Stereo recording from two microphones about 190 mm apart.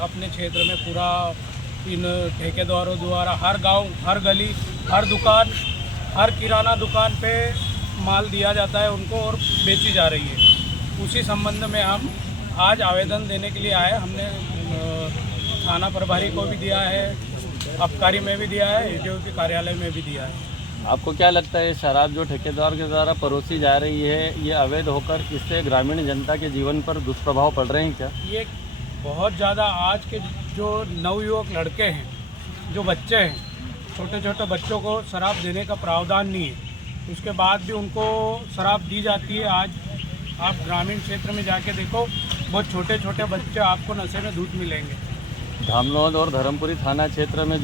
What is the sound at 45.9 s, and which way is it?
Speech, 15° left (ahead or behind).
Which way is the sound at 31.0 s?
15° right (ahead or behind).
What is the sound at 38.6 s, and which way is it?
Speech, 15° right (ahead or behind).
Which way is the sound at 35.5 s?
20° right (ahead or behind).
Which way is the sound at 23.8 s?
25° left (ahead or behind).